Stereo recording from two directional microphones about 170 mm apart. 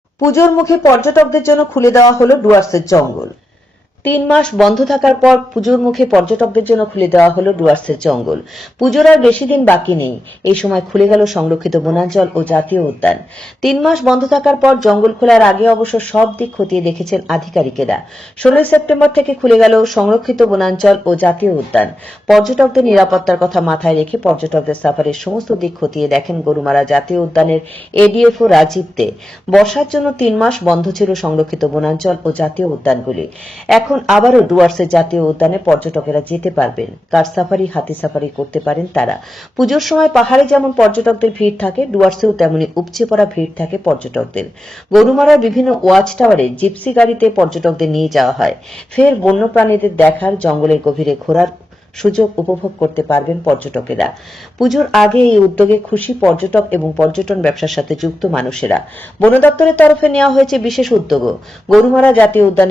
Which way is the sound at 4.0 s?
5° left (ahead or behind).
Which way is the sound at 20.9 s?
5° left (ahead or behind).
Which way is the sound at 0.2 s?
15° left (ahead or behind).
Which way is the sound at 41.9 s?
Centre (ahead or behind).